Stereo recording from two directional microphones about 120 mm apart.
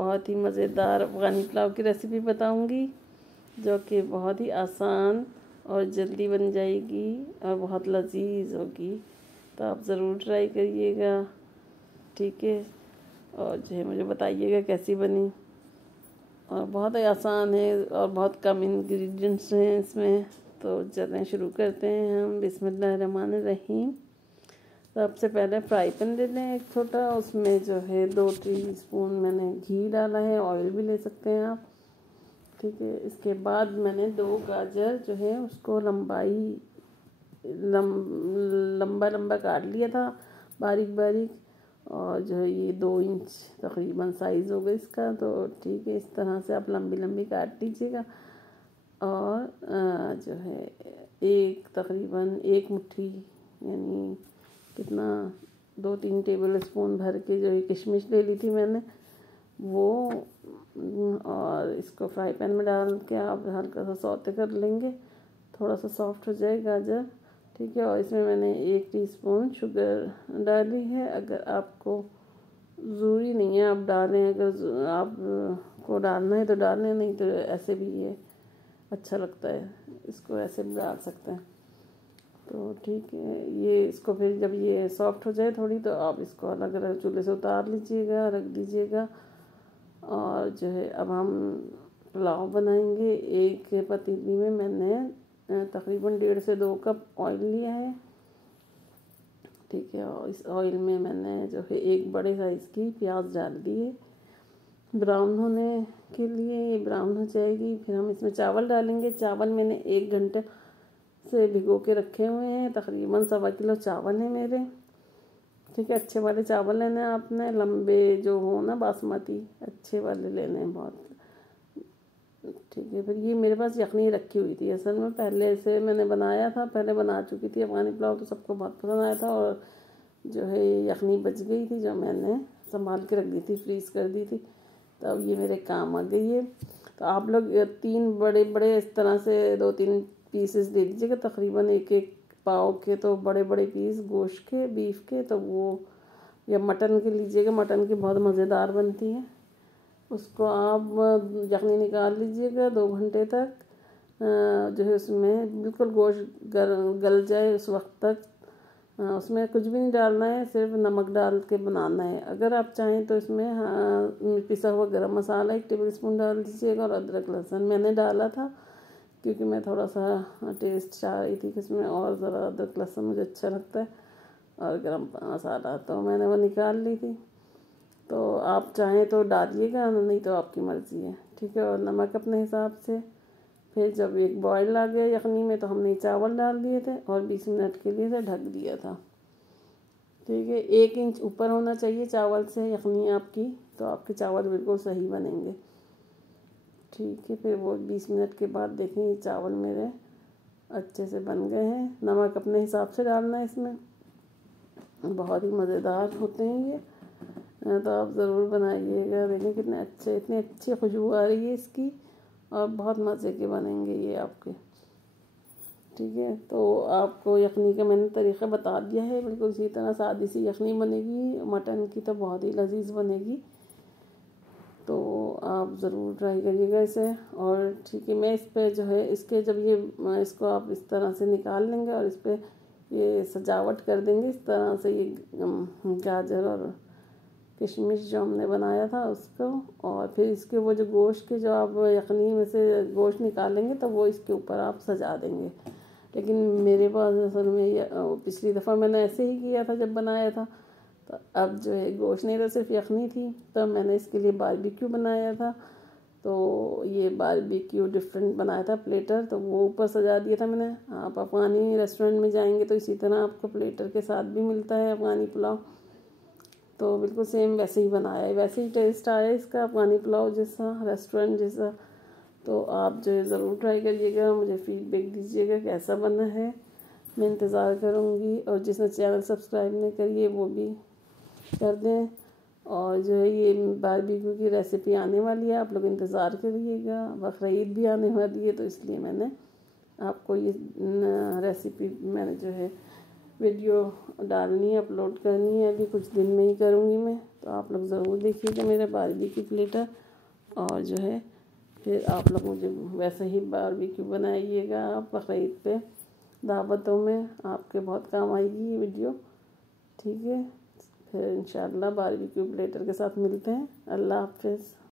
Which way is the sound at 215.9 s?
30° left (ahead or behind).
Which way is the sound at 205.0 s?
25° left (ahead or behind).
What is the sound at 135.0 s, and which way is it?
A woman's voice, 30° left (ahead or behind).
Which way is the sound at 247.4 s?
30° left (ahead or behind).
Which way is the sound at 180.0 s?
30° left (ahead or behind).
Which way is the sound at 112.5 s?
40° left (ahead or behind).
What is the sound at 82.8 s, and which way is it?
Speech, 40° left (ahead or behind).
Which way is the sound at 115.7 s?
35° left (ahead or behind).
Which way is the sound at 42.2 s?
35° left (ahead or behind).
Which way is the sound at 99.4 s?
35° left (ahead or behind).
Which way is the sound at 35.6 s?
25° left (ahead or behind).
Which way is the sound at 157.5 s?
25° left (ahead or behind).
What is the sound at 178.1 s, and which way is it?
Speech, 30° left (ahead or behind).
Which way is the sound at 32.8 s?
35° left (ahead or behind).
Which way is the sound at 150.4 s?
30° left (ahead or behind).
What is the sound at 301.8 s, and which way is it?
Speech, 15° left (ahead or behind).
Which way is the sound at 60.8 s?
20° left (ahead or behind).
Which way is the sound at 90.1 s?
35° left (ahead or behind).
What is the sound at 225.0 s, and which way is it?
A woman's voice, 25° left (ahead or behind).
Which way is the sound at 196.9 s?
30° left (ahead or behind).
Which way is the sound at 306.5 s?
20° left (ahead or behind).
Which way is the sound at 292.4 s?
25° left (ahead or behind).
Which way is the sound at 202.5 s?
30° left (ahead or behind).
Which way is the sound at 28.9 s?
30° left (ahead or behind).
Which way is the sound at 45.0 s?
30° left (ahead or behind).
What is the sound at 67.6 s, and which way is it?
Speech, 30° left (ahead or behind).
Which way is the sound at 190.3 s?
30° left (ahead or behind).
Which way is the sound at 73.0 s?
35° left (ahead or behind).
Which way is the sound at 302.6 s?
35° left (ahead or behind).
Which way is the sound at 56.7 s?
25° left (ahead or behind).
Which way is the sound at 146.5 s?
30° left (ahead or behind).